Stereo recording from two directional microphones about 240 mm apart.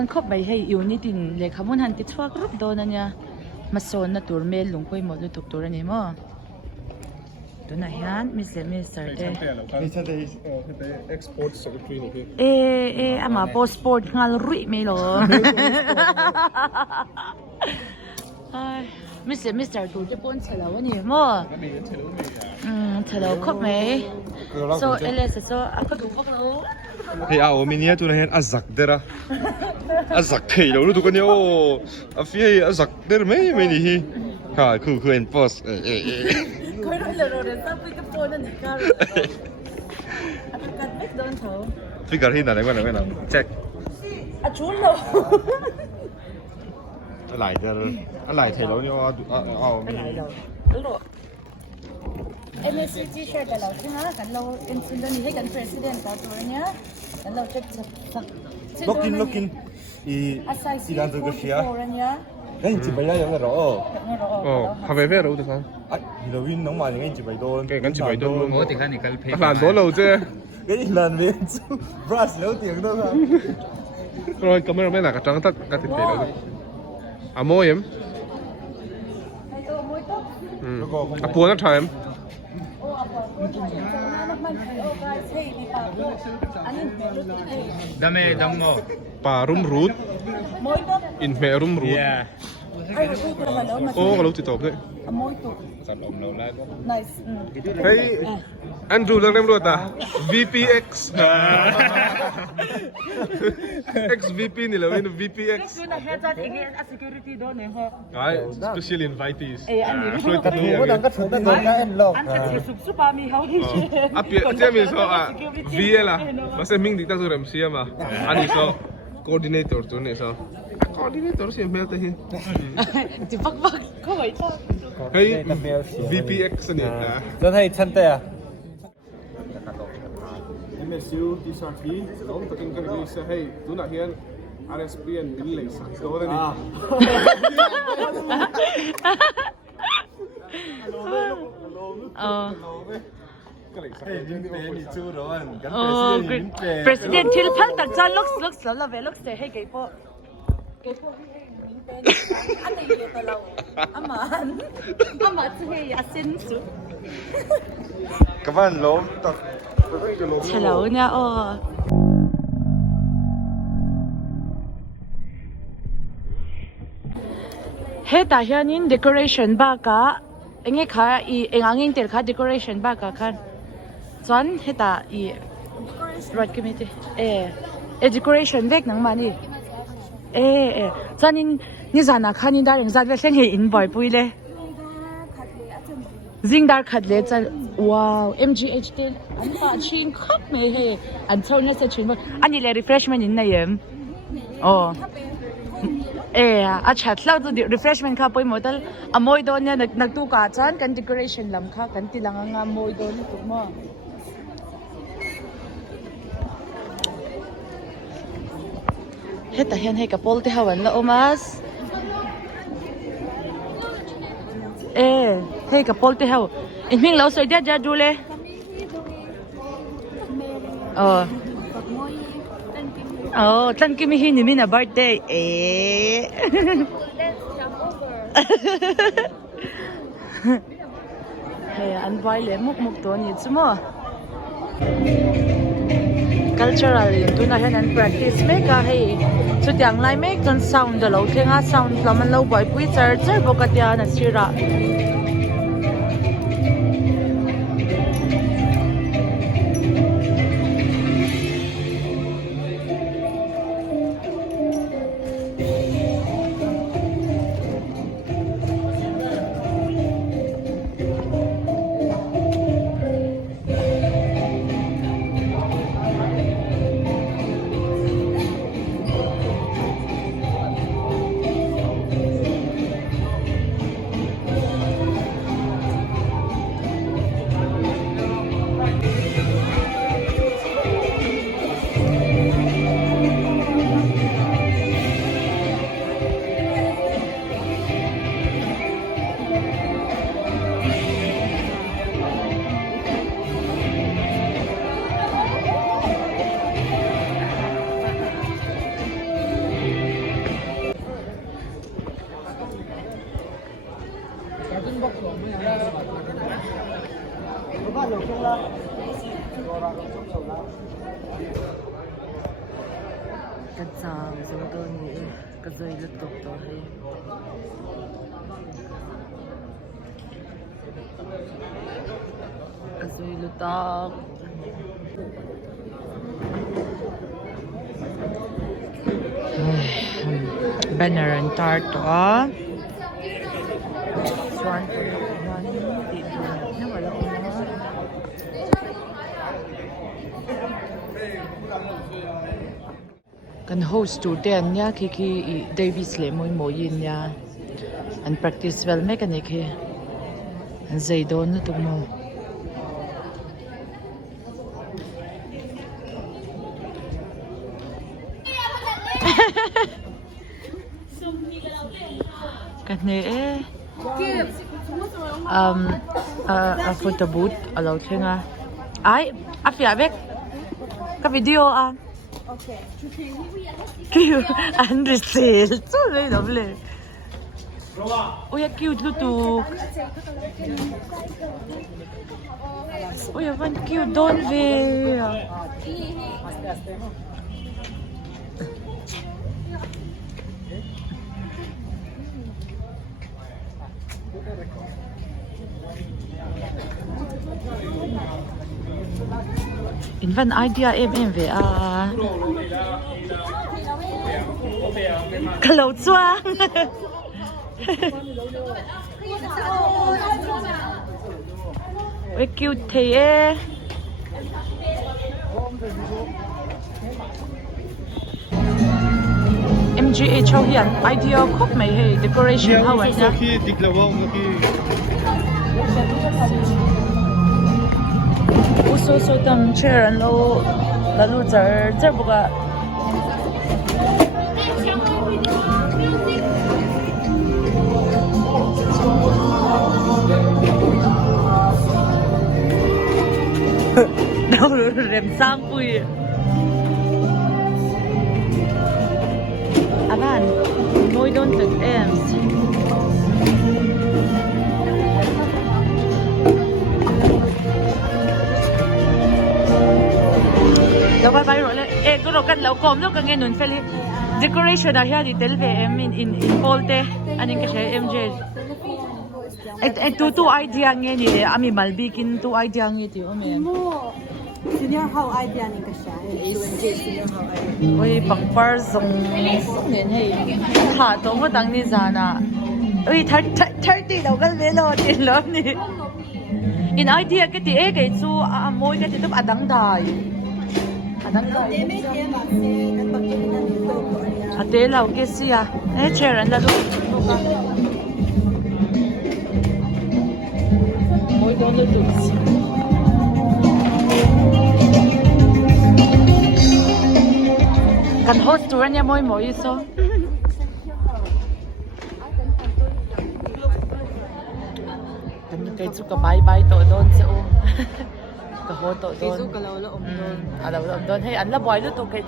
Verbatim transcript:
khop bai hei unit in lekha mun han ti chuak rup do na nya mason na tur mel lungkoi mo lu tuk tur ani mo tuna hian mister mister te mister te is export secretary ni eh eh ama passport ngal rui me lo ai mister mister tu te pon chalo ani mo um chalo khop me so ls so akho du khop lo hey a o minia tu na hian azak dera azak thei lo lu tu kan yo a fi azak der me me ni hi ka khu khu en post eh eh eh khoi ro lo ro sa pi te pon ani ka ro akan mek don tho figure hin na le na na check a chun lo lại giờ lại thầy lỗi nhau à lại rồi em ét xê t-shirt là lâu chứ hả cảnh lâu em xin đơn với cảnh president tao rồi nhá cảnh lâu chắc chắc login login i i đang từ cái phía cái chỉ bây giờ giống rồi ồ học về về đâu được không Halloween nóng mà những chỉ bảy đô cái chỉ bảy đô mỗi tiền cái này cái phê làm đố lâu chứ cái lần về brush lâu tiền đâu không rồi camera mấy là cái trắng tất cái tiền đâu à môi em, à buồn nó thay em, đam mê đam mê, bà rum rút, in mẹ rum rút, ô cái lúc thì tốt đấy, hey Andrew lần em luôn à, vê pê X, X V P này là bên vê pê X. Tôi là head of security đó này họ. Đấy, special invitees. Ê anh này tôi tập tôi đang cắt phốt đang ngồi cái anh lộc. Anh sẽ sụp sụp ba mi hậu đi. À bây giờ mình so à V là, mà sẽ mình đi ta rồi em xem mà. Anh đi so coordinator tôi này so. Coordinator xem mail thế hi. Chỉ phắc phắc không phải thôi. Hey vê pê X này. Tôi thấy chân tệ à. em ét u T-shirt hi ông ta kinh cái gì sẽ hey tu na hian R S P N min lei sak do ni ờ ờ president thil phal tak cha looks looks lo la ve looks te hey ke po ke po min pen an nei le ta lo aman ama chu he asin su các bạn lốm tập hello nha ô he ta hianin decoration ba ka enge kha i engangin tel kha decoration ba ka khan chuan he ta i road committee e e decoration vek nang mani e e chuanin ni zana khanin dar eng zat ve thleng he in boy puile zingdar khatle chal wow M G H ten an pa chin khap me he an chona sa chin ani le refreshment in na yem oh eh a chat lau tu refreshment kha poi model a moi don ya nak tu ka chan kan decoration lam kha kan tilanga nga moi don tu mo heta hian he ka pol te hawan la omas eh hey ka pol te haw in ming lo soi dia ja du le ờ ờ tan kim hi ni mina birthday eh hey an vai le muk muk to ni chumo cultural tu na hen an practice me ka hey chu tiang lai me ton sound lo thenga sound laman lo boy pui char char bokatia na sira Katsang sebagai ni kazoi letok tu hai. Kazoi letak. Banner and tart tu ah. Swan tu swan itu. Ni walau kan host student nya kiki Davis le moi moyin nya and practice well mechanic he and zaidon tu mo kan ne eh um a photo booth alo thenga ai afia vek ka video a okay cute and resale so very lovely oh ya cute lutuk oh ya one cute don't we in van idea em em về à cậu xoa ôi cute thế em giê a cho hiện idea khóc mày hay decoration how vậy nha so so tam chair lo la lu zar zar buka đâu rem sang pui aban moi don tuk ems đâu phải phải rồi lên, ê, tôi đâu cần lâu còm đâu cần nghe nón phải đi, decoration ở here thì tel về em in in in bolte, anh em cái em chơi, ê ê tu tu idea nghe gì đấy, ami malbi kin tu idea nghe thì ông em. Senior how idea ni cái sao? Senior how idea. Ôi bằng par zong nên hay, thà tôi mới đăng đi ra na, ôi thirty thirty đâu cần về đâu tiền lắm nè. In idea cái thì ê cái chú à mỗi cái thì tôi ăn đắng đài. Ate lau ke sia eh chair an la lu moi don lu tu kan host tu nya moi moi so tan kai chu ka bye bye to don se o ka ho to don ka lo lo om don ala lo om don hey an la boy lu to kai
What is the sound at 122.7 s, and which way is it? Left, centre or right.
Speech, centre.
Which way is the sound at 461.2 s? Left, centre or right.
Centre.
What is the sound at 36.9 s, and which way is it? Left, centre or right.
A man's voice, centre.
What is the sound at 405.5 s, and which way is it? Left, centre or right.
Speech, centre.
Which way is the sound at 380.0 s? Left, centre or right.
Left.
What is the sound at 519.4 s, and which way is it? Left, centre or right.
Speech, centre.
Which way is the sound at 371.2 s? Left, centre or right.
Centre.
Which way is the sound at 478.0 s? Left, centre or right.
Centre.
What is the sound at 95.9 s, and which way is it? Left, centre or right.
A man's voice, left.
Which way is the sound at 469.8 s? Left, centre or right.
Centre.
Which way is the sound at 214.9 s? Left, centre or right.
Centre.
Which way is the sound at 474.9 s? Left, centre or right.
Centre.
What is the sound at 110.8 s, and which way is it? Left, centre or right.
A man's voice, centre.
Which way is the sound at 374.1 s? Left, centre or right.
Centre.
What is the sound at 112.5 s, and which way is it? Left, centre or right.
Speech, right.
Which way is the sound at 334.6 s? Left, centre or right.
Centre.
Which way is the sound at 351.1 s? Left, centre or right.
Centre.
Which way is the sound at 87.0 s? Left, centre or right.
Left.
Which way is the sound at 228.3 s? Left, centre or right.
Centre.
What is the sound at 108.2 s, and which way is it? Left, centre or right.
A man's voice, centre.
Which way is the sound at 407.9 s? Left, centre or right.
Centre.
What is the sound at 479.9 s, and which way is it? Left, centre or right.
Speech, left.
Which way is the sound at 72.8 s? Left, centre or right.
Centre.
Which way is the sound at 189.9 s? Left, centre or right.
Left.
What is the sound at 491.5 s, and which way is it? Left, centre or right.
A woman's voice, left.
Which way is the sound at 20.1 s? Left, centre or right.
Centre.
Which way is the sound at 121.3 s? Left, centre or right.
Centre.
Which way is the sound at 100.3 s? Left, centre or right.
Centre.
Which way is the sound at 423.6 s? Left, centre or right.
Left.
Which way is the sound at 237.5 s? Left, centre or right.
Centre.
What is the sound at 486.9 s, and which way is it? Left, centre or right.
A woman's voice, centre.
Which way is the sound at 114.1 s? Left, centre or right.
Centre.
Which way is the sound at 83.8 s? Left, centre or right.
Left.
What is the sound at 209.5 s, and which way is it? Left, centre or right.
Speech, centre.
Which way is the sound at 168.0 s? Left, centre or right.
Centre.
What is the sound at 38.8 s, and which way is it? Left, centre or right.
A man's voice, centre.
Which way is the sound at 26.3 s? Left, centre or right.
Left.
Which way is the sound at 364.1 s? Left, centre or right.
Left.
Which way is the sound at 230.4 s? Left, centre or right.
Centre.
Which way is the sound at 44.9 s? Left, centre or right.
Centre.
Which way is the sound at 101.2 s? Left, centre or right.
Left.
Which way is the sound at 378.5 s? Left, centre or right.
Centre.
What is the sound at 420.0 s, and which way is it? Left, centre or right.
A woman's voice, centre.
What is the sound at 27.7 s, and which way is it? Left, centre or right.
A man's voice, centre.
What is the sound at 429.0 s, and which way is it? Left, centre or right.
Speech, left.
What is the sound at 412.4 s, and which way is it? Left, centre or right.
Speech, centre.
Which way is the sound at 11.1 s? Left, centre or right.
Left.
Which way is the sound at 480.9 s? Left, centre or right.
Centre.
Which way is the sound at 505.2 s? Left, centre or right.
Left.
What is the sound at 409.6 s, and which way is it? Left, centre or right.
Speech, left.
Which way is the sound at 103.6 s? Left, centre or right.
Left.